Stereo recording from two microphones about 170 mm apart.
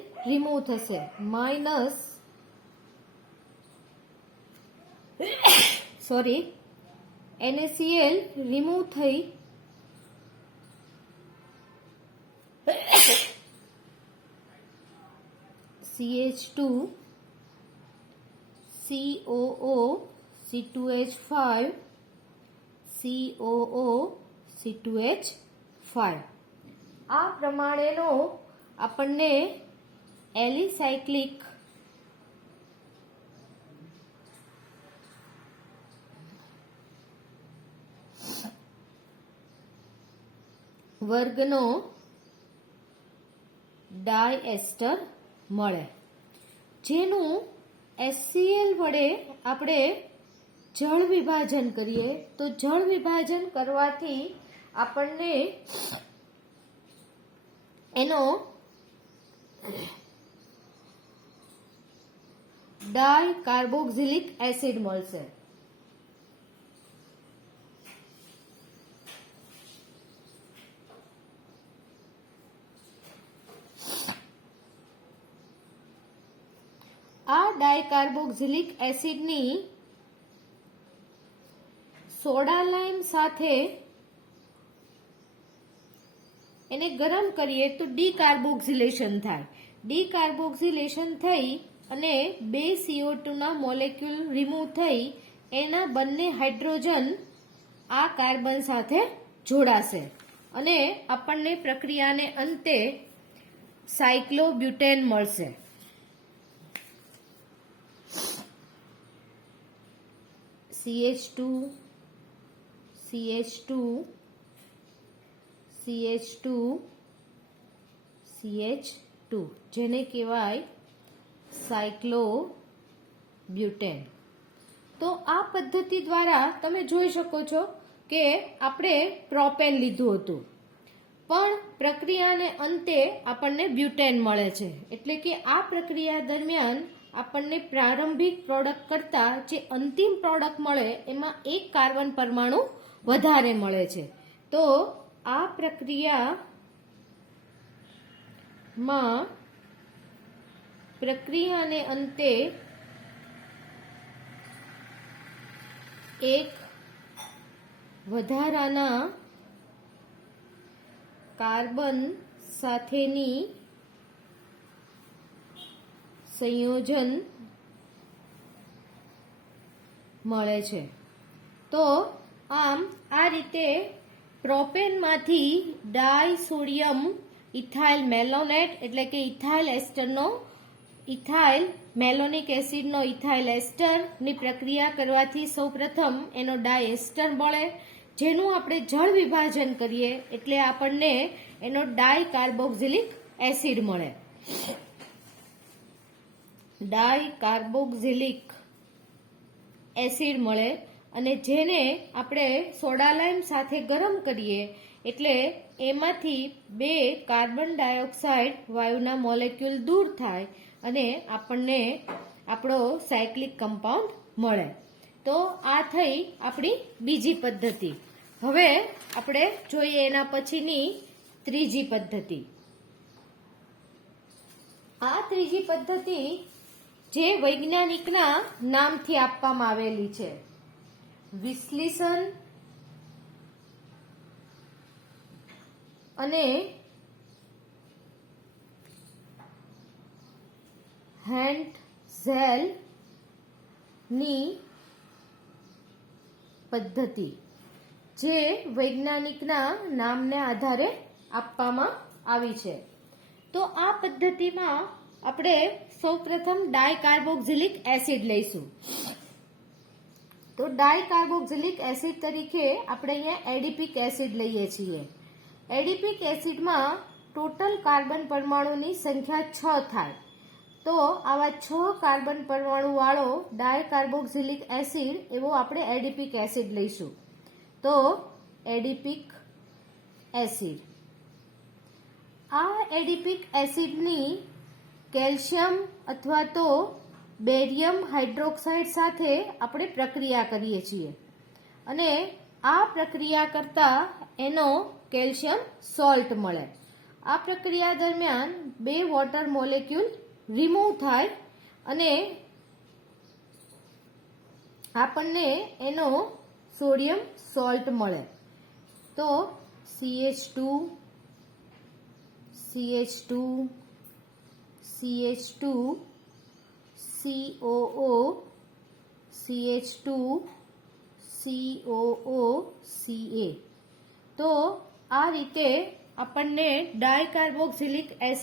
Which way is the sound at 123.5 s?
25° right (ahead or behind).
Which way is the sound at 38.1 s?
20° right (ahead or behind).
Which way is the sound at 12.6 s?
50° right (ahead or behind).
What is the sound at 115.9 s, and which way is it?
Female singing, 25° right (ahead or behind).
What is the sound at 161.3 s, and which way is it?
A woman's voice, 30° right (ahead or behind).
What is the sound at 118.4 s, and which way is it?
A woman's voice, 25° right (ahead or behind).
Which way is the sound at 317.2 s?
20° right (ahead or behind).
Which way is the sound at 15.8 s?
25° right (ahead or behind).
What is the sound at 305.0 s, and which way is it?
A woman's voice, 20° right (ahead or behind).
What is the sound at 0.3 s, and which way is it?
A woman's voice, 25° right (ahead or behind).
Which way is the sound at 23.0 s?
30° right (ahead or behind).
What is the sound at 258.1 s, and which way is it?
Speech, 35° right (ahead or behind).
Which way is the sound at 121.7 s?
25° right (ahead or behind).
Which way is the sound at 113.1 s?
25° right (ahead or behind).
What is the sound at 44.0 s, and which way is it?
A woman's voice, 30° right (ahead or behind).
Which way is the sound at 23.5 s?
25° right (ahead or behind).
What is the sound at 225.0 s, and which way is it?
A woman's voice, 35° right (ahead or behind).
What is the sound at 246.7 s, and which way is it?
A woman's voice, 20° right (ahead or behind).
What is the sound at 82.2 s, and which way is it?
A woman's voice, 25° right (ahead or behind).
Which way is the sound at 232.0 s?
15° right (ahead or behind).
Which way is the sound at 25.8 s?
30° right (ahead or behind).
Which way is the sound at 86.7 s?
30° right (ahead or behind).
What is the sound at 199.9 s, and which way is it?
A woman's voice, 40° right (ahead or behind).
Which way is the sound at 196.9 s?
35° right (ahead or behind).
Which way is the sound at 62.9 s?
25° right (ahead or behind).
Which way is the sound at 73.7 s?
25° right (ahead or behind).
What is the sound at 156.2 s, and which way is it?
A woman's voice, 30° right (ahead or behind).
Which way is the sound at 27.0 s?
25° right (ahead or behind).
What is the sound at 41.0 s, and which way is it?
A woman's voice, 25° right (ahead or behind).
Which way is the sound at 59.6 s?
25° right (ahead or behind).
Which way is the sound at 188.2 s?
35° right (ahead or behind).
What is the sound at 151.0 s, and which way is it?
A woman's voice, 35° right (ahead or behind).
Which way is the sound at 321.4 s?
20° right (ahead or behind).